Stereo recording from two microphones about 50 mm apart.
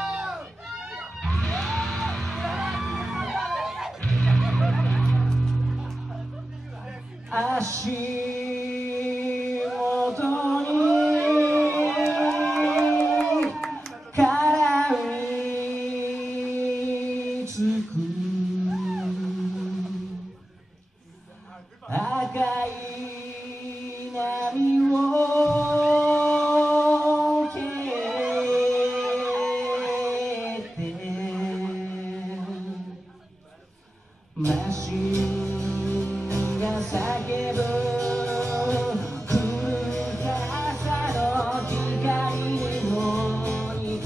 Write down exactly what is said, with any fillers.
足元に絡みつく赤い波を蹴ってマシンが叫ぶ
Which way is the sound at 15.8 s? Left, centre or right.
Centre.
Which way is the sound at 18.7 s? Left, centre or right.
Centre.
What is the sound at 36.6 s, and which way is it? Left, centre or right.
Music, centre.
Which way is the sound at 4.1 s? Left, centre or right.
Centre.